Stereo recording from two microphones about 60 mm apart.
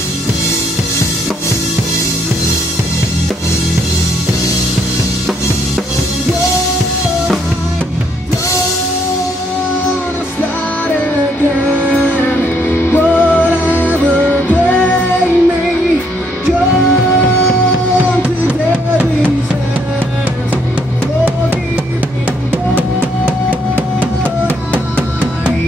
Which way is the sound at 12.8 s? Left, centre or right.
Left.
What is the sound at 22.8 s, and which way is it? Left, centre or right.
Music, right.